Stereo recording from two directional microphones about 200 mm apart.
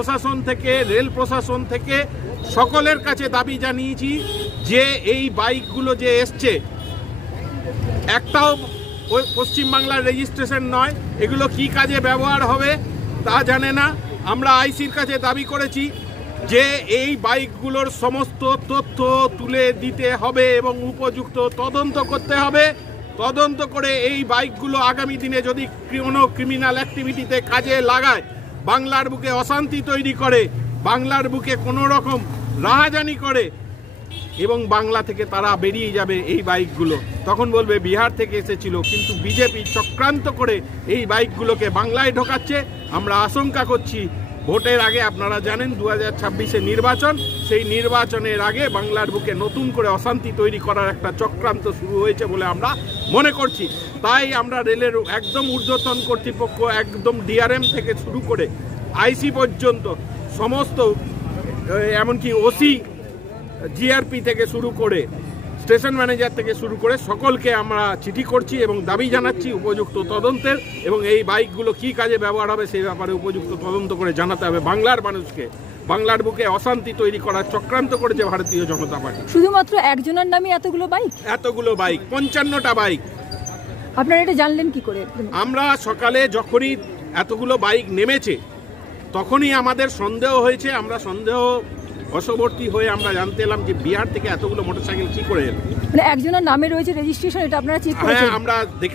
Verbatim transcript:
প্রশাসন থেকে রেল প্রশাসন থেকে সকলের কাছে দাবি জানিয়েছি যে এই বাইকগুলো যে এসছে একটাও পশ্চিমবাংলার রেজিস্ট্রেশন নয়, এগুলো কি কাজে ব্যবহার হবে তা জানে না। আমরা আইসির কাছে দাবি করেছি যে এই বাইকগুলোর সমস্ত তথ্য তুলে দিতে হবে এবং উপযুক্ত তদন্ত করতে হবে। তদন্ত করে এই বাইকগুলো আগামী দিনে যদি কোনো ক্রিমিনাল অ্যাক্টিভিটিতে কাজে লাগায়, বাংলার বুকে অশান্তি তৈরি করে, বাংলার বুকে কোনো রকম রাহাজানি করে এবং বাংলা থেকে তারা বেরিয়ে যাবে এই বাইকগুলো, তখন বলবে বিহার থেকে এসেছিল। কিন্তু বিজেপি চক্রান্ত করে এই বাইকগুলোকে বাংলায় ঢোকাচ্ছে। আমরা আশঙ্কা করছি ভোটের আগে, আপনারা জানেন দু হাজার ছাব্বিশে নির্বাচন, সেই নির্বাচনের আগে বাংলার বুকে নতুন করে অশান্তি তৈরি করার একটা চক্রান্ত শুরু হয়েছে বলে আমরা মনে করছি। তাই আমরা রেলের একদম ঊর্ধ্বতন কর্তৃপক্ষ, একদম ডিআরএম থেকে শুরু করে আইসি পর্যন্ত সমস্ত, এমনকি ওসি জিআরপি থেকে শুরু করে স্টেশন ম্যানেজার থেকে শুরু করে সকলকে আমরা চিঠি করছি এবং দাবি জানাচ্ছি উপযুক্ত তদন্তের, এবং এই বাইকগুলো কি কাজে ব্যবহার হবে সেই ব্যাপারে উপযুক্ত তদন্ত করে জানাতে হবে বাংলার মানুষকে। বাংলার বুকে অশান্তি তৈরি করার চক্রান্ত করেছে ভারতীয় জনতা পার্টি। শুধুমাত্র একজনের নামে এতগুলো বাইক এতগুলো বাইক পঞ্চান্নটা বাইক। আপনারা এটা জানলেন কি করে? আমরা সকালে যখনই এতগুলো বাইক নেমেছে তখনই আমাদের সন্দেহ হয়েছে। আমরা সন্দেহ বশবর্তী হয়ে আমরা জানতে এলাম যে বিহার থেকে এতগুলো মোটরসাইকেল কি করে এলো। মানে একজনের নামে রয়েছে রেজিস্ট্রেশন, এটা আপনারা চেক করেছেন? হ্যাঁ, আমরা দেখে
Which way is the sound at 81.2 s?
Centre (ahead or behind).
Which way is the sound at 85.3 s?
Centre (ahead or behind).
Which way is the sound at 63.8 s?
10° left (ahead or behind).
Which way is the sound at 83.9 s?
15° left (ahead or behind).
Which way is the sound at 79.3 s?
15° left (ahead or behind).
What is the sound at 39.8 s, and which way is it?
Speech, 5° left (ahead or behind).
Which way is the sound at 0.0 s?
5° left (ahead or behind).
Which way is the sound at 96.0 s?
20° left (ahead or behind).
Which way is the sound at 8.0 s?
5° left (ahead or behind).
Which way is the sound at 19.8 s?
5° left (ahead or behind).